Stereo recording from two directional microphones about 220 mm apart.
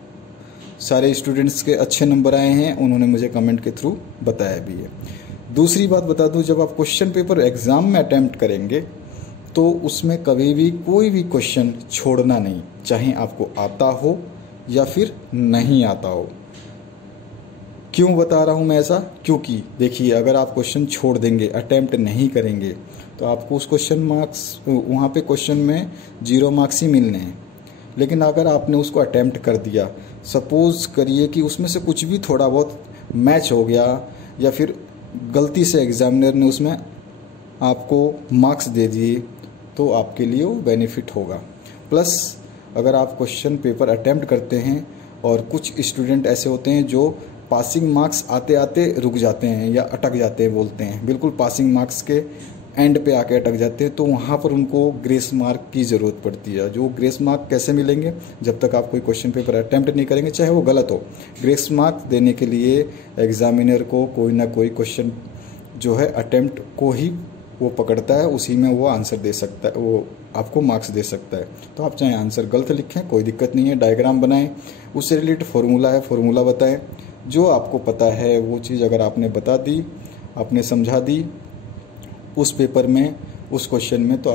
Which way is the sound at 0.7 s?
45° left (ahead or behind).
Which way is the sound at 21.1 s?
45° left (ahead or behind).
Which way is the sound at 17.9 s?
50° left (ahead or behind).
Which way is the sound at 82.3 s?
45° left (ahead or behind).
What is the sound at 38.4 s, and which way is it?
A man's voice, 45° left (ahead or behind).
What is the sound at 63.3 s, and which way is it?
Speech, 45° left (ahead or behind).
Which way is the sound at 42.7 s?
45° left (ahead or behind).